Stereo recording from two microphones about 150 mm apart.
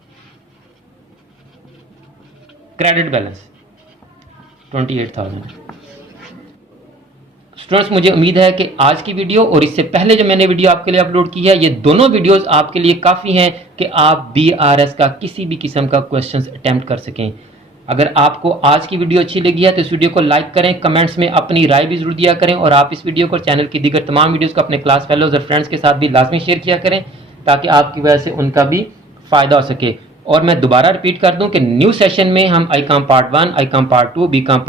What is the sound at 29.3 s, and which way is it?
Speech, 30° right (ahead or behind).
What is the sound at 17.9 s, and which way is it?
Speech, 45° right (ahead or behind).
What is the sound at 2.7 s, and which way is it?
A man's voice, 50° right (ahead or behind).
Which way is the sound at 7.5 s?
40° right (ahead or behind).